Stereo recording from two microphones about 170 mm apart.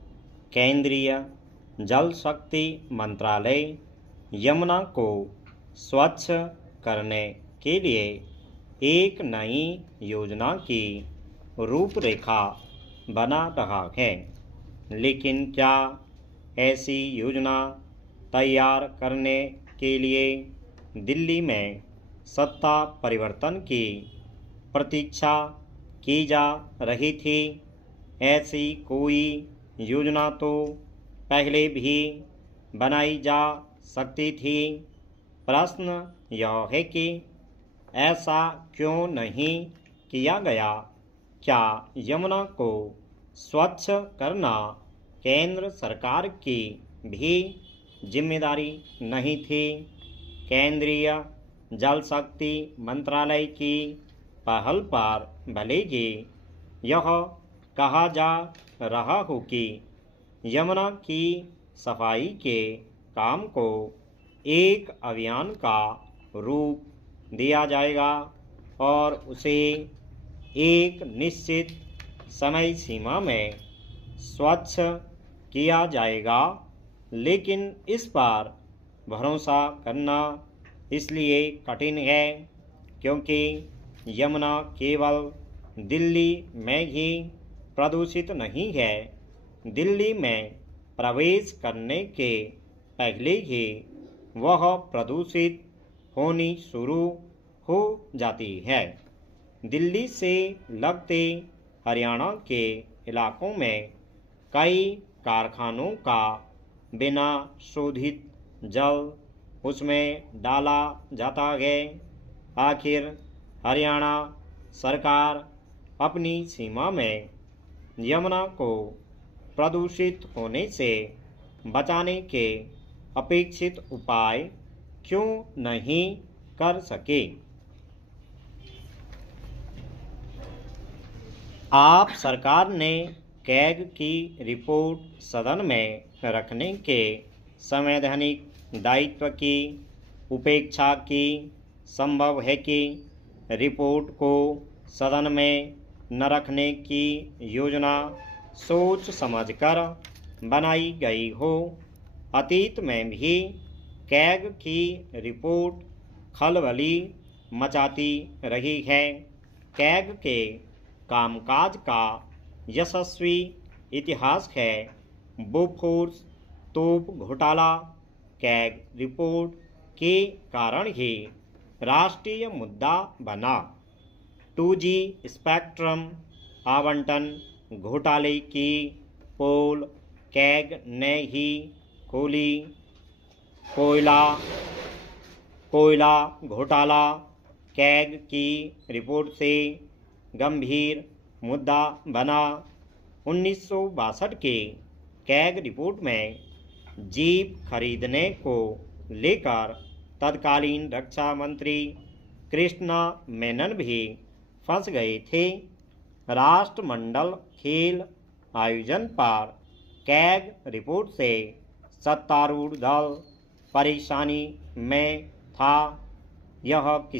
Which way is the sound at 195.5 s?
40° left (ahead or behind).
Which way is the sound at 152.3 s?
40° left (ahead or behind).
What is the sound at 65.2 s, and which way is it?
Speech, 35° left (ahead or behind).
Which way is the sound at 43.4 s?
35° left (ahead or behind).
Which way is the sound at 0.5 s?
35° left (ahead or behind).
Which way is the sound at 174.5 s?
40° left (ahead or behind).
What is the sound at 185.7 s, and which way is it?
A man's voice, 35° left (ahead or behind).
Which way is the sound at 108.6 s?
35° left (ahead or behind).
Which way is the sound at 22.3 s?
35° left (ahead or behind).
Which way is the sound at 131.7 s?
35° left (ahead or behind).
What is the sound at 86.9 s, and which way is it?
Speech, 35° left (ahead or behind).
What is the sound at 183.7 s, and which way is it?
A man's voice, 35° left (ahead or behind).